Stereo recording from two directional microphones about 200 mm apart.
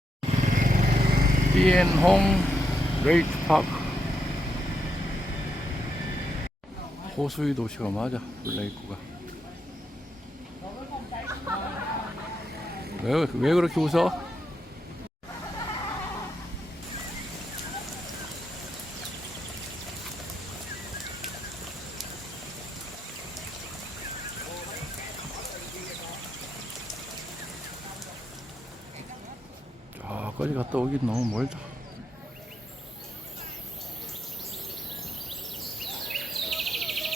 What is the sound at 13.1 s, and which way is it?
Speech, centre (ahead or behind).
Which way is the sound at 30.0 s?
10° right (ahead or behind).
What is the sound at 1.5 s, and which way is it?
Speech, 5° left (ahead or behind).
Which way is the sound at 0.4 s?
40° right (ahead or behind).